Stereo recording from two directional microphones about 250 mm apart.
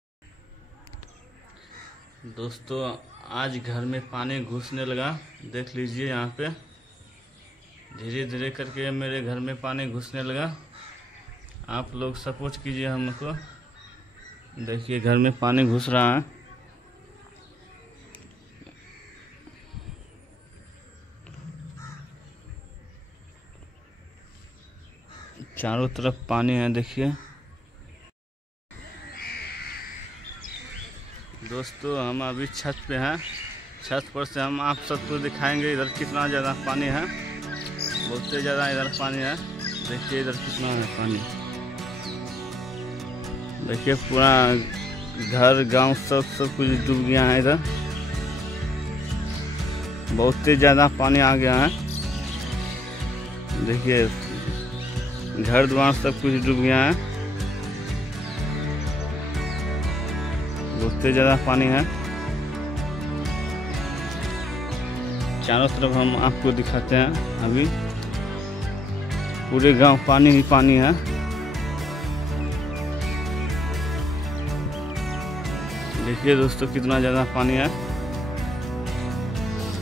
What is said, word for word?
दोस्तों आज घर में पानी घुसने लगा, देख लीजिए यहाँ पे धीरे धीरे करके मेरे घर में पानी घुसने लगा। आप लोग सपोर्ट कीजिए हमको। देखिए घर में पानी घुस रहा है। चारों तरफ पानी है देखिए। दोस्तों हम अभी छत पे हैं, छत पर से हम आप सबको दिखाएंगे इधर कितना ज़्यादा पानी है। बहुत ज़्यादा इधर पानी है, देखिए इधर कितना है पानी। देखिए पूरा घर गांव सब सब कुछ डूब गया है। इधर बहुत ज़्यादा पानी आ गया है। देखिए घर द्वार सब कुछ डूब गया है, बहुत ज़्यादा पानी है। चारों तरफ हम आपको दिखाते हैं। अभी पूरे गांव पानी ही पानी है। देखिए दोस्तों कितना ज़्यादा पानी है।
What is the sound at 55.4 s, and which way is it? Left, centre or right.
Speech, centre.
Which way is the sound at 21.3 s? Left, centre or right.
Centre.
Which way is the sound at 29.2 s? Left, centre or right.
Left.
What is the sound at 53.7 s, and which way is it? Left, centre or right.
Speech, centre.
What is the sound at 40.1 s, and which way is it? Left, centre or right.
Speech, centre.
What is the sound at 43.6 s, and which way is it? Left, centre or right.
Speech, centre.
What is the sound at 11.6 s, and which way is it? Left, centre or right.
A man's voice, centre.